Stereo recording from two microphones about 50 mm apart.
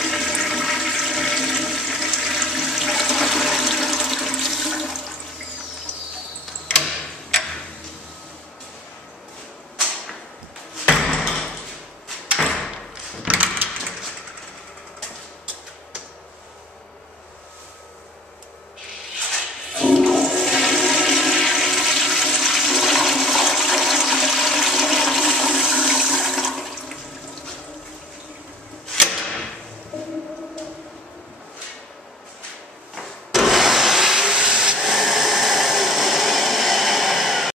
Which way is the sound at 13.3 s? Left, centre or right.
Right.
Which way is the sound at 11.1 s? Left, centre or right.
Centre.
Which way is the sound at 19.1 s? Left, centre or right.
Centre.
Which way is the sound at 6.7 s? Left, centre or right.
Centre.